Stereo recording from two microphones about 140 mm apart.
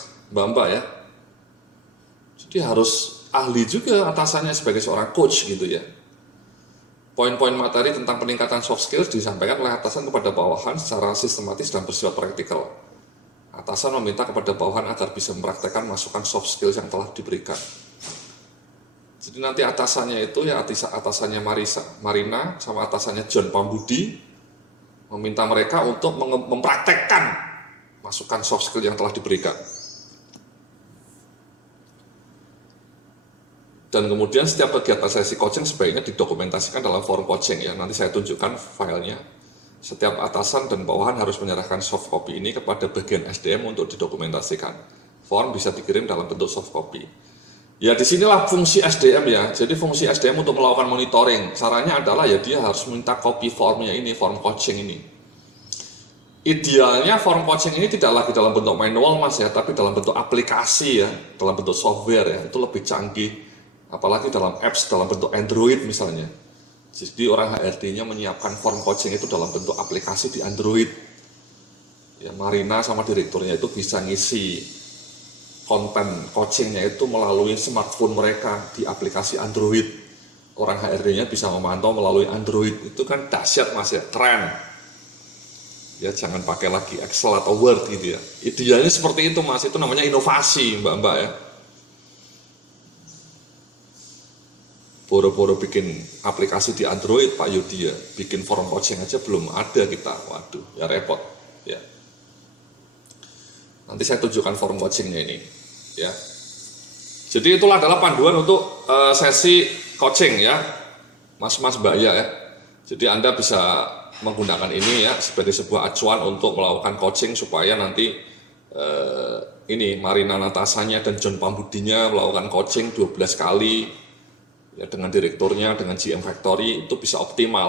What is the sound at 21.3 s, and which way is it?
A man's voice, 55° left (ahead or behind).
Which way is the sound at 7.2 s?
50° left (ahead or behind).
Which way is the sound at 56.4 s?
50° left (ahead or behind).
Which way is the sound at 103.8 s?
50° left (ahead or behind).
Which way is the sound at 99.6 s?
55° left (ahead or behind).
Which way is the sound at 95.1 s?
55° left (ahead or behind).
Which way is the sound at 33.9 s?
45° left (ahead or behind).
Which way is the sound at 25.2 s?
50° left (ahead or behind).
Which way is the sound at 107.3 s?
50° left (ahead or behind).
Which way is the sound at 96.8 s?
55° left (ahead or behind).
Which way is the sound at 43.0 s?
45° left (ahead or behind).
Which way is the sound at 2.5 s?
50° left (ahead or behind).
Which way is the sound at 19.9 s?
50° left (ahead or behind).